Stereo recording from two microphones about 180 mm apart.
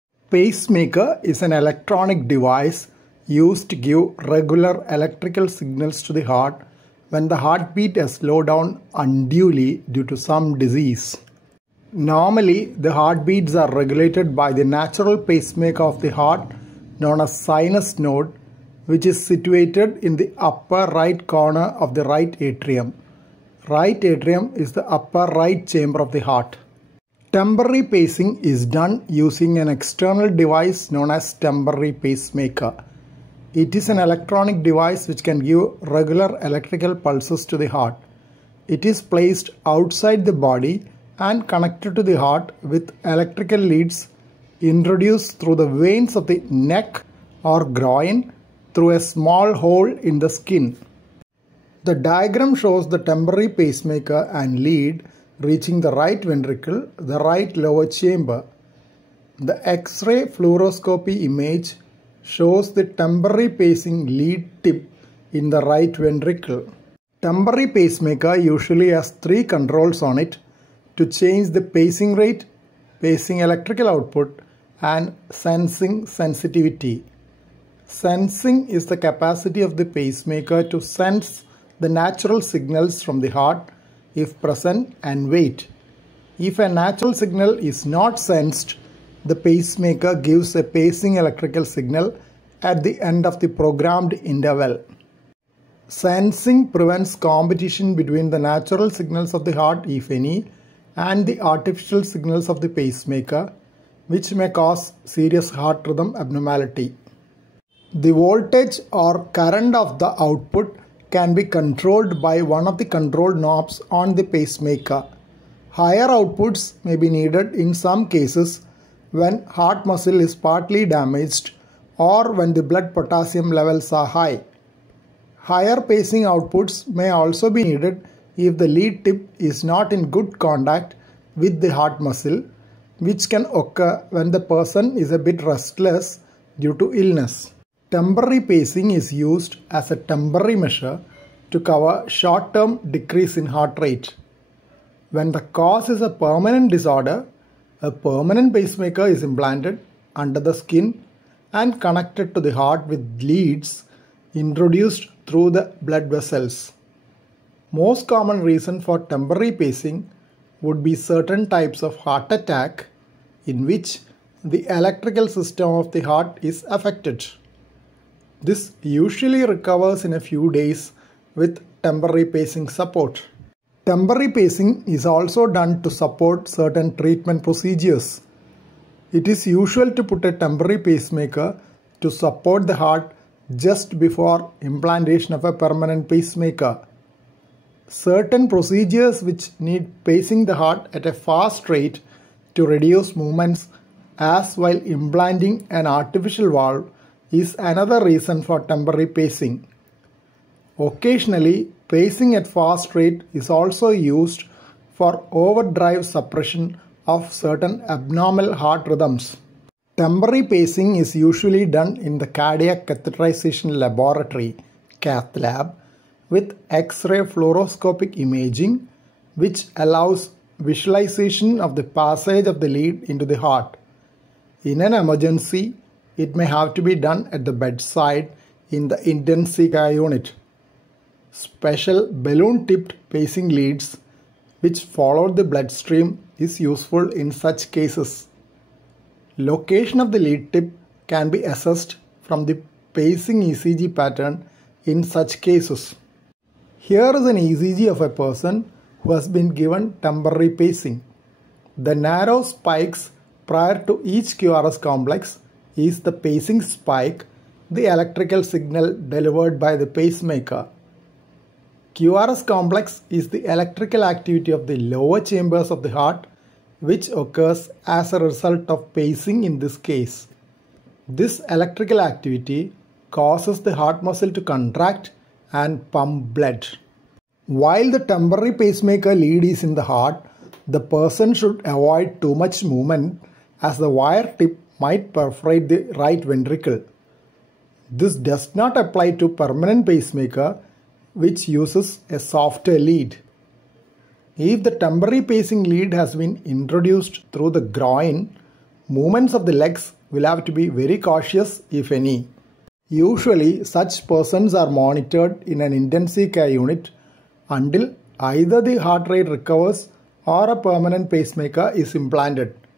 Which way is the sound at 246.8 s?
15° left (ahead or behind).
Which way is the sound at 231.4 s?
5° left (ahead or behind).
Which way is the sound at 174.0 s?
15° left (ahead or behind).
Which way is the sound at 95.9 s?
15° left (ahead or behind).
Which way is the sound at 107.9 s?
25° left (ahead or behind).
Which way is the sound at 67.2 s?
15° left (ahead or behind).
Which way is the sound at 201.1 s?
10° left (ahead or behind).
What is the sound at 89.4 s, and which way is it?
Speech, 15° left (ahead or behind).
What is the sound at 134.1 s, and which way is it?
Speech, 15° left (ahead or behind).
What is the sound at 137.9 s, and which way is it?
Speech, 20° left (ahead or behind).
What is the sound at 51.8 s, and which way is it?
Speech, 20° left (ahead or behind).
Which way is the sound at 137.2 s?
10° right (ahead or behind).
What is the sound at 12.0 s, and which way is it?
Speech, 10° left (ahead or behind).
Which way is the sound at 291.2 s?
10° left (ahead or behind).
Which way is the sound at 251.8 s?
10° left (ahead or behind).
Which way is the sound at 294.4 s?
10° left (ahead or behind).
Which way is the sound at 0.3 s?
15° left (ahead or behind).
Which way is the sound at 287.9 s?
10° left (ahead or behind).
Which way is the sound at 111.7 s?
20° left (ahead or behind).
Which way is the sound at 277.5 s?
20° left (ahead or behind).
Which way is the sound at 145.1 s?
10° left (ahead or behind).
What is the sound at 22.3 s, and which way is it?
Speech, 10° left (ahead or behind).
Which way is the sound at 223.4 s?
5° left (ahead or behind).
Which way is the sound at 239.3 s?
5° left (ahead or behind).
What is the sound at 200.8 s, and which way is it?
Speech, 10° left (ahead or behind).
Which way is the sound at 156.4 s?
Centre (ahead or behind).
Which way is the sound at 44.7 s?
15° left (ahead or behind).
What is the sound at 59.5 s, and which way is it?
Speech, 15° left (ahead or behind).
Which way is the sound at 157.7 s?
10° left (ahead or behind).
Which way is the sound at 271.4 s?
5° left (ahead or behind).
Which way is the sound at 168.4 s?
Centre (ahead or behind).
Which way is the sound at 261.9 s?
5° left (ahead or behind).